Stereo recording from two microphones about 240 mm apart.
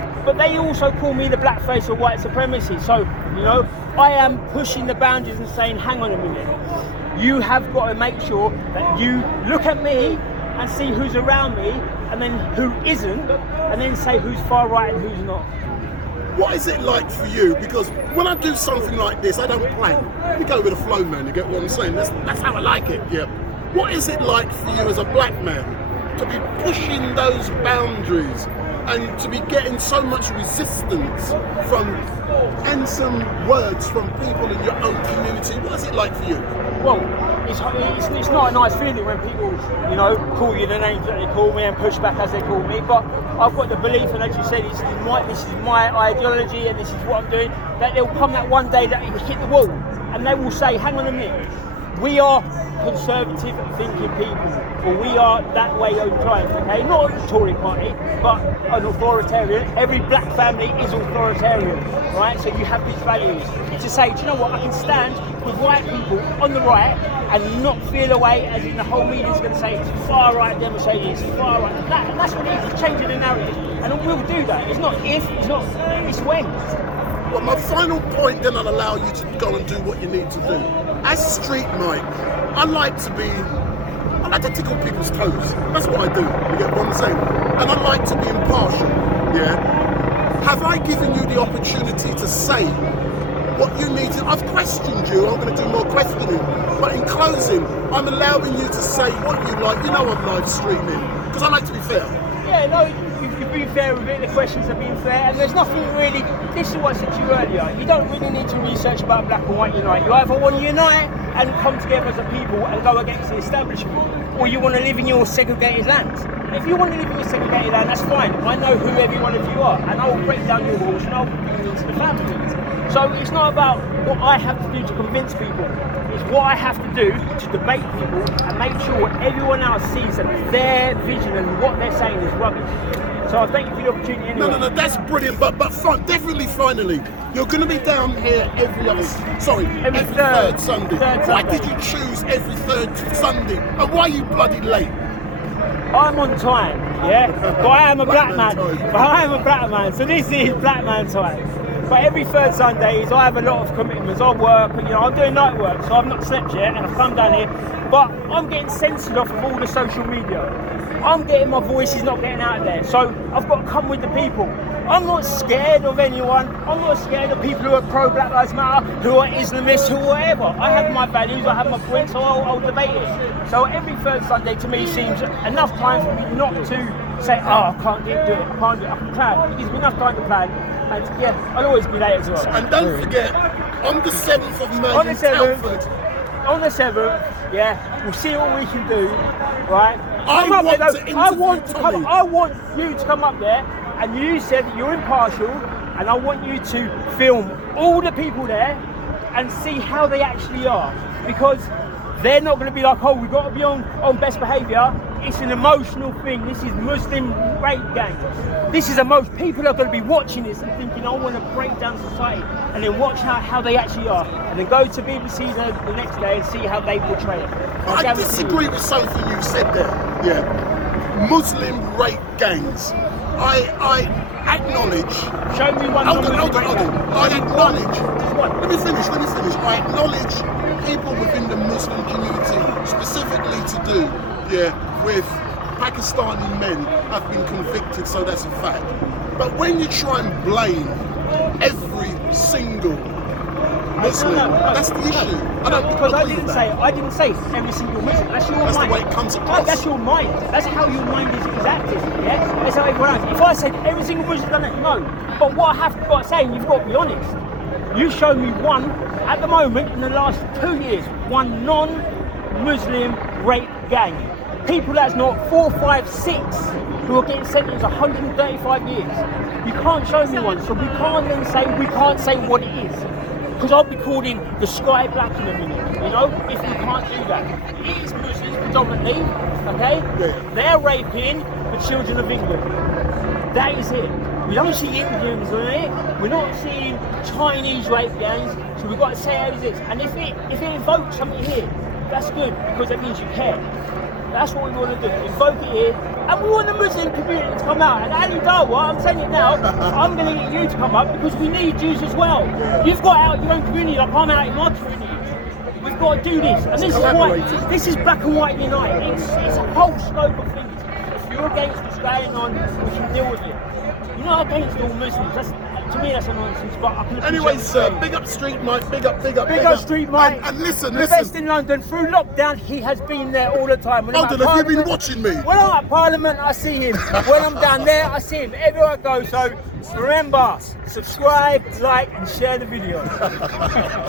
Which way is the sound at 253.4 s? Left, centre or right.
Left.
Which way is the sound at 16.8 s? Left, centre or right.
Centre.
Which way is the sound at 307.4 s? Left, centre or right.
Left.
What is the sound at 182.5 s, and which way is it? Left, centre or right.
Speech, centre.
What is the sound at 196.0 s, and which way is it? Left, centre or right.
A man's voice, centre.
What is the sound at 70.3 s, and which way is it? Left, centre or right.
Speech, centre.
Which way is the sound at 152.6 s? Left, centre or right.
Left.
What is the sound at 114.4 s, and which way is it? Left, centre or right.
Speech, centre.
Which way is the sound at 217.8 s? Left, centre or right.
Centre.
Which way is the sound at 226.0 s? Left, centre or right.
Centre.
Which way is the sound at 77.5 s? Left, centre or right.
Centre.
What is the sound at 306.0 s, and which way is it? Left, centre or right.
Speech, left.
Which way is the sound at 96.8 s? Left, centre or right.
Centre.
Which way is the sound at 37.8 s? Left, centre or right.
Centre.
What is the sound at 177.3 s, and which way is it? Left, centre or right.
Speech, centre.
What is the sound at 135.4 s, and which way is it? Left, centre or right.
Speech, centre.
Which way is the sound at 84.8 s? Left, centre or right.
Centre.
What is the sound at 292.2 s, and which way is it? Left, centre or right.
Speech, left.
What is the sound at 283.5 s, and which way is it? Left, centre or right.
Speech, centre.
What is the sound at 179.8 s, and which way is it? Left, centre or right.
Speech, centre.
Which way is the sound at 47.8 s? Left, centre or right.
Left.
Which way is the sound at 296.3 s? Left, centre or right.
Centre.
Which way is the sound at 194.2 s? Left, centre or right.
Centre.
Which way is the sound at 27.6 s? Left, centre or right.
Centre.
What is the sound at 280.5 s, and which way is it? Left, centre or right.
Speech, left.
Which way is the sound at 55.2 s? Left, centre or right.
Left.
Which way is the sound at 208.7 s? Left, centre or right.
Centre.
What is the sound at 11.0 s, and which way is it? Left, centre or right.
Speech, centre.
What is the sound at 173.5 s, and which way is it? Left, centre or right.
Speech, centre.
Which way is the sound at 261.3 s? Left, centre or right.
Centre.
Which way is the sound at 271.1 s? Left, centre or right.
Centre.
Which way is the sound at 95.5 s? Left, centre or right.
Centre.